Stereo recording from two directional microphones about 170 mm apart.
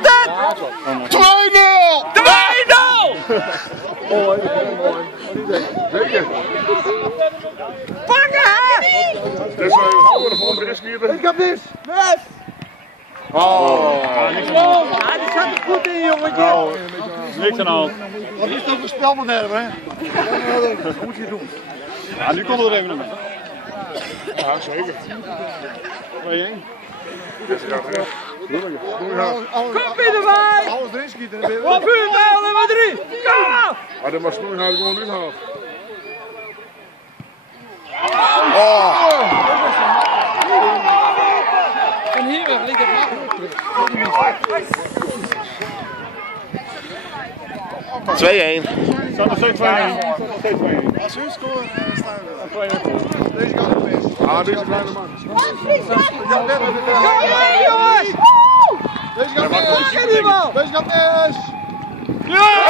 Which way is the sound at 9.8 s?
30° right (ahead or behind).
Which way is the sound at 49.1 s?
40° right (ahead or behind).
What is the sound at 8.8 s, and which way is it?
Run, 30° right (ahead or behind).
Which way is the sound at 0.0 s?
25° right (ahead or behind).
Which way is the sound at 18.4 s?
45° right (ahead or behind).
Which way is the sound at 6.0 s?
45° right (ahead or behind).